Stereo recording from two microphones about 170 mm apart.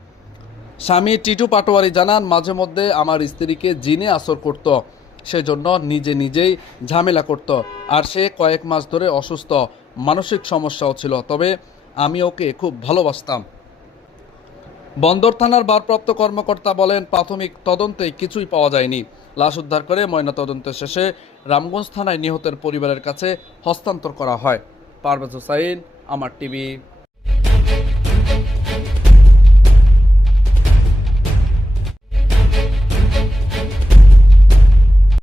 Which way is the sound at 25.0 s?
5° right (ahead or behind).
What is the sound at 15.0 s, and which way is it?
Speech, 35° left (ahead or behind).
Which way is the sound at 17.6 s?
35° left (ahead or behind).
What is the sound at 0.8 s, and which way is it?
Speech, 35° left (ahead or behind).